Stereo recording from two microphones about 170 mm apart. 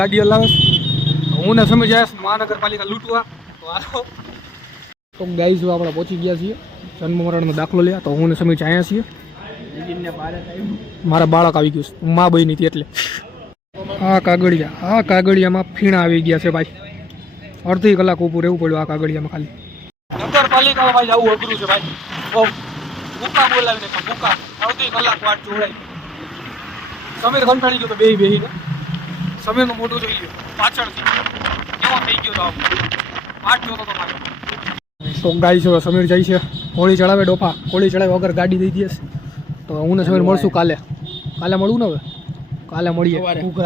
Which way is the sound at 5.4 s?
30° right (ahead or behind).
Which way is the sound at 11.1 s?
25° left (ahead or behind).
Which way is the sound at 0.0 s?
10° left (ahead or behind).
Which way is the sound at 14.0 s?
5° left (ahead or behind).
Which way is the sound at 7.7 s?
20° left (ahead or behind).